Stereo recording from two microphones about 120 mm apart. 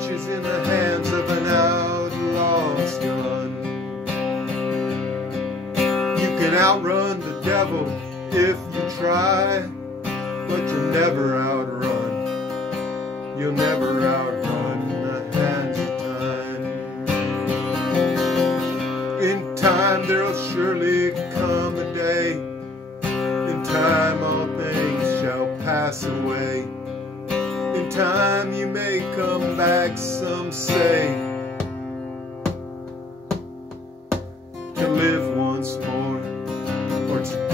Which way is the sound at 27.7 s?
20° right (ahead or behind).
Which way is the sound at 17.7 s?
Centre (ahead or behind).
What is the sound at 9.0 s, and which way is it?
Music, 25° right (ahead or behind).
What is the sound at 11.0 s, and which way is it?
Music, 25° right (ahead or behind).